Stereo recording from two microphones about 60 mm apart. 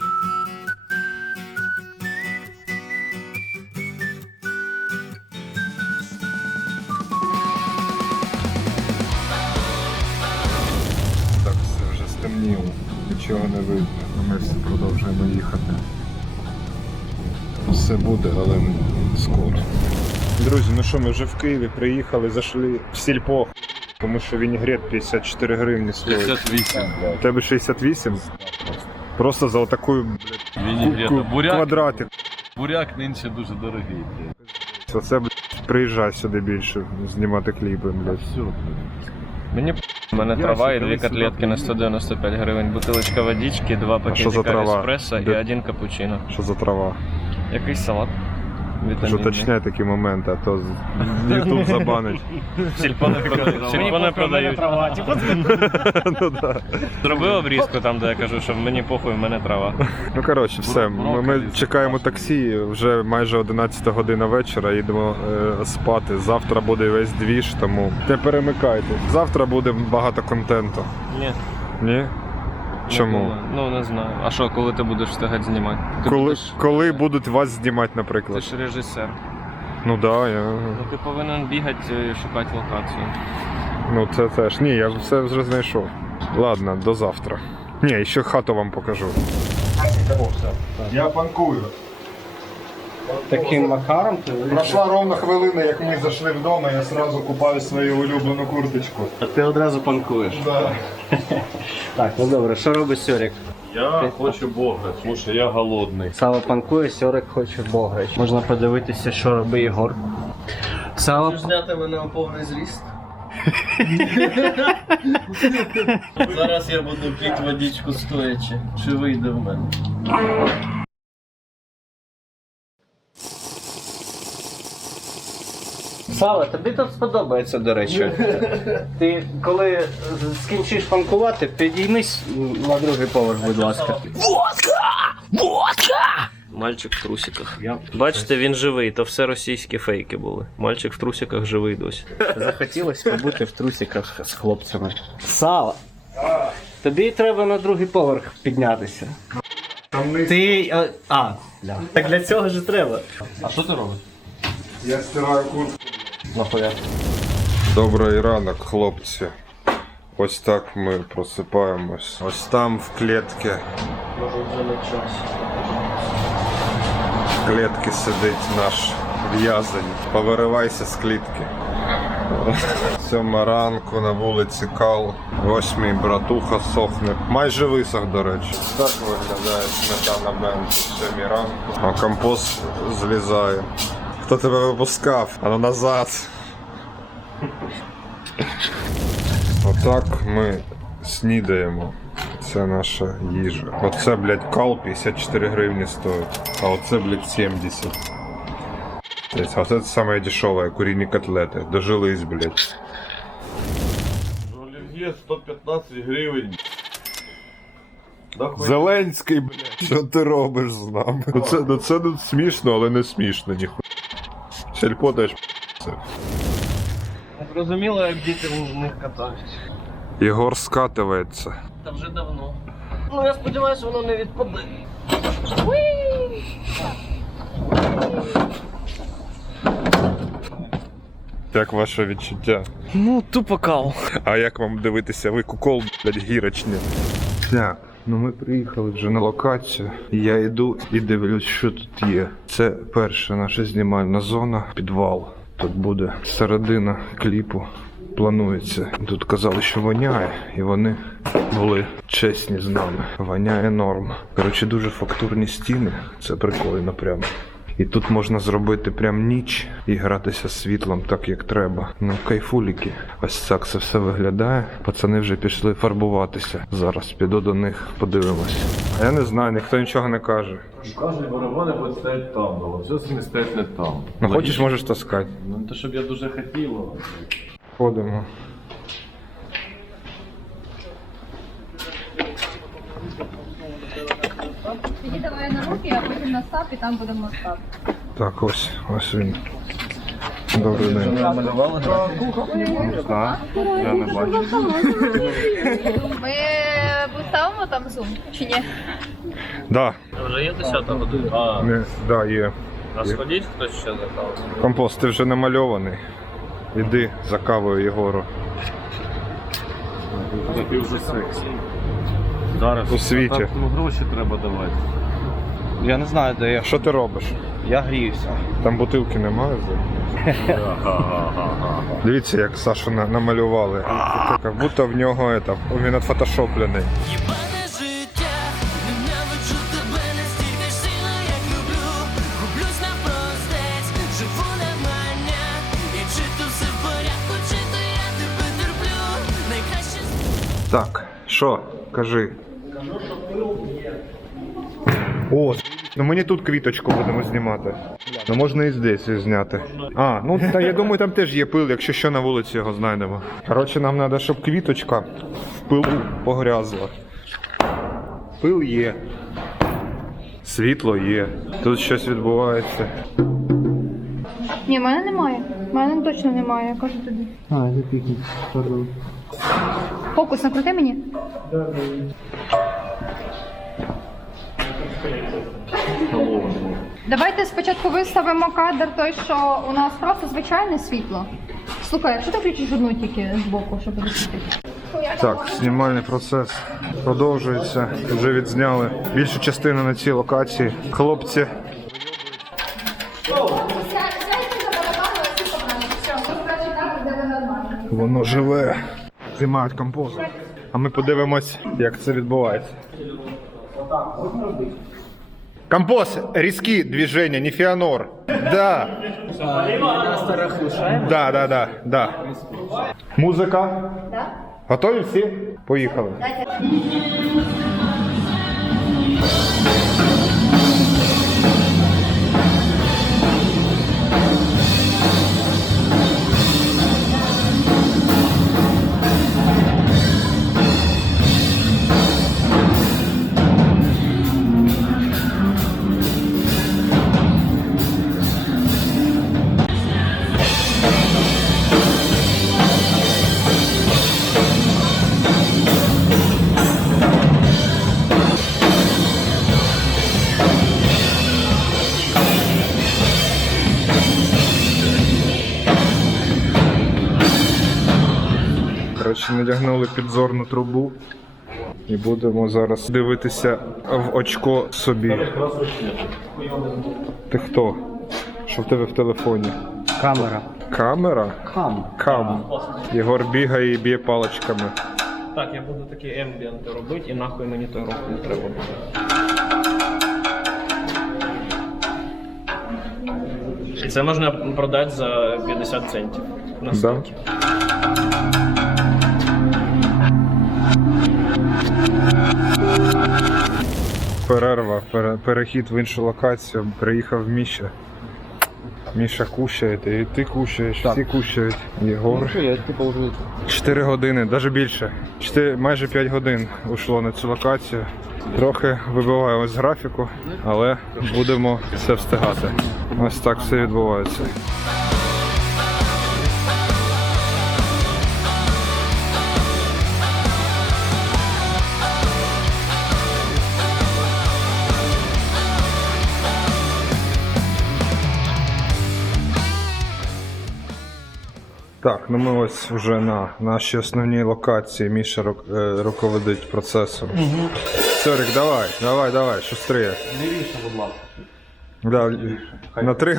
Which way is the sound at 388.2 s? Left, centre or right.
Centre.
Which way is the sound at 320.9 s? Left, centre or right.
Left.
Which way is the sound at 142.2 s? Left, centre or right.
Left.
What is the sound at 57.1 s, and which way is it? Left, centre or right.
Speech, centre.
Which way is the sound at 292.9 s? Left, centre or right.
Centre.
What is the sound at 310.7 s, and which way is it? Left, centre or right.
Speech, left.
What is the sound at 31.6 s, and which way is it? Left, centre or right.
Speech, left.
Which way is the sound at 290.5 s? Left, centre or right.
Centre.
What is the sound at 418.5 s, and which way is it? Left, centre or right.
Music, centre.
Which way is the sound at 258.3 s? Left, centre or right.
Centre.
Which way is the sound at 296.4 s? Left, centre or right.
Centre.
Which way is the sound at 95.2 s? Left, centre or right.
Right.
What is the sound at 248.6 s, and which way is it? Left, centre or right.
Speech, centre.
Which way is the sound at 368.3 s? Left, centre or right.
Left.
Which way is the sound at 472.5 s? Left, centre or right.
Centre.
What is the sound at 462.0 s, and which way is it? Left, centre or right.
A man's voice, centre.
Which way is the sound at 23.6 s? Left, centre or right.
Centre.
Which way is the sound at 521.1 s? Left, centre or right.
Centre.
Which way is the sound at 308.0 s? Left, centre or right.
Right.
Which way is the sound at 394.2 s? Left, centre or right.
Centre.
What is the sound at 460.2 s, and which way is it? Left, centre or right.
A man's voice, centre.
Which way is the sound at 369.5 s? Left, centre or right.
Centre.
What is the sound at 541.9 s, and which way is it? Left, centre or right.
Rub, centre.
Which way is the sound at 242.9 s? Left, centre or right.
Left.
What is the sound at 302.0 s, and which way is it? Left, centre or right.
Speech, centre.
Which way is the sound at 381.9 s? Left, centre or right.
Left.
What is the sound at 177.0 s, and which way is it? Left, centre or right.
Speech, left.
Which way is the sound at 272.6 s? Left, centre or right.
Right.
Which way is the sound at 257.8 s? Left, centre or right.
Left.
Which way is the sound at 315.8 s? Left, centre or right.
Centre.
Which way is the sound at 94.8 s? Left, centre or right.
Right.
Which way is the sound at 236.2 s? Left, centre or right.
Centre.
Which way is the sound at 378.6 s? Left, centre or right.
Left.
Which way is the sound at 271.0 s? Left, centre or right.
Right.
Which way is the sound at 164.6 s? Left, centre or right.
Left.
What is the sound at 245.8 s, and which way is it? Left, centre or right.
A man's voice, left.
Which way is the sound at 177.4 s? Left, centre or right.
Centre.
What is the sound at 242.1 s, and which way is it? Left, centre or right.
Speech, centre.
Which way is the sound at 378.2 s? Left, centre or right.
Left.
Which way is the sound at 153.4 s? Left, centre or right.
Right.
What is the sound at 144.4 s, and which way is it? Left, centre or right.
Speech, right.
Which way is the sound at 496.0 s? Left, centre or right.
Centre.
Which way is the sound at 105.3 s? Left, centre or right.
Left.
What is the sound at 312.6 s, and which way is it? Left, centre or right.
Speech, centre.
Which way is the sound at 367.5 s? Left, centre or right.
Left.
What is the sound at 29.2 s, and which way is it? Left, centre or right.
Speech, left.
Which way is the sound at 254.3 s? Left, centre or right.
Centre.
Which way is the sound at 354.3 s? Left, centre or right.
Centre.